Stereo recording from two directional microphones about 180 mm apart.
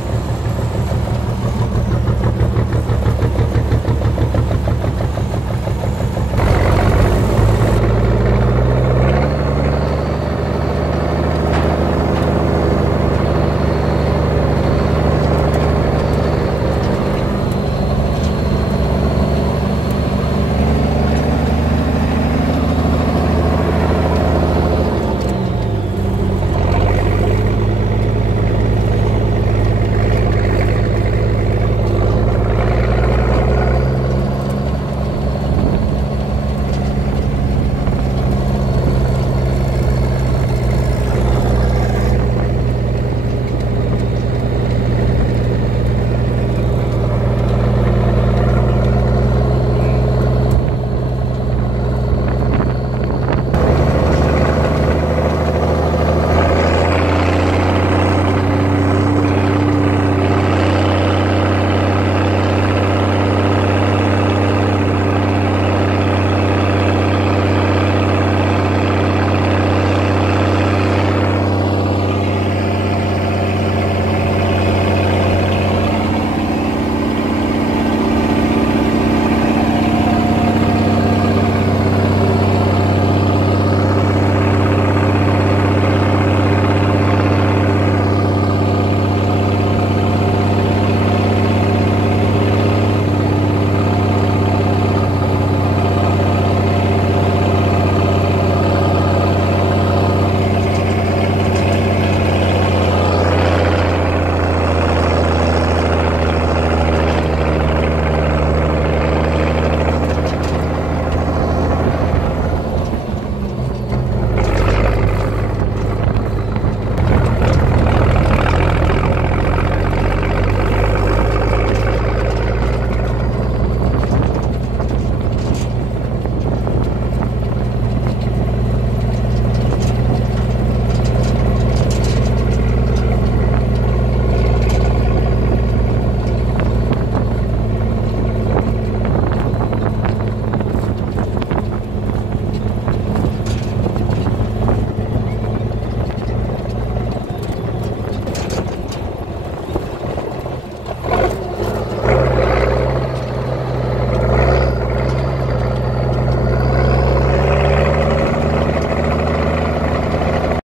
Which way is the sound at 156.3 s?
20° left (ahead or behind).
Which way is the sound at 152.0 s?
10° left (ahead or behind).